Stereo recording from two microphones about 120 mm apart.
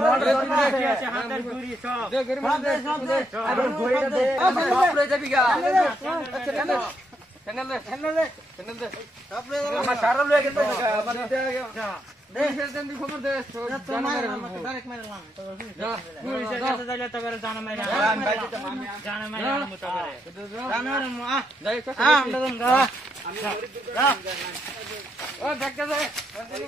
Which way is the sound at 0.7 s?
5° right (ahead or behind).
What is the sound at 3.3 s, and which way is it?
A man's voice, 10° right (ahead or behind).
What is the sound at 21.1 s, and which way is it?
Speech, centre (ahead or behind).